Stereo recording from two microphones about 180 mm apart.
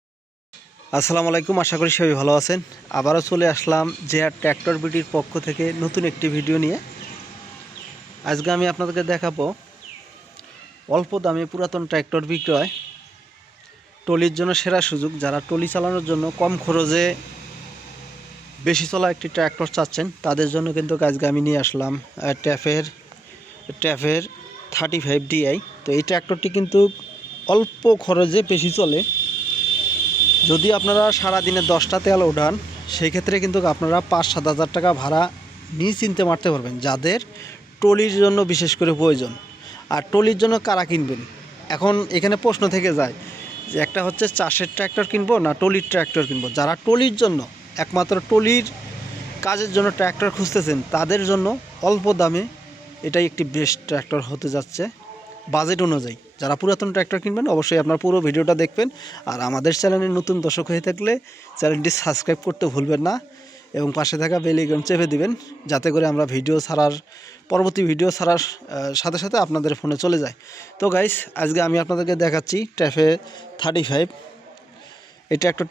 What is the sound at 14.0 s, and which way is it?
Speech, centre (ahead or behind).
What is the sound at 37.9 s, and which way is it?
A man's voice, 20° left (ahead or behind).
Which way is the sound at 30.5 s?
25° left (ahead or behind).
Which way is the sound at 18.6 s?
5° left (ahead or behind).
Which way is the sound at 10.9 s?
Centre (ahead or behind).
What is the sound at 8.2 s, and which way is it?
Speech, centre (ahead or behind).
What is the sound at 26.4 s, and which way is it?
Speech, 35° left (ahead or behind).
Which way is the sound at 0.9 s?
15° left (ahead or behind).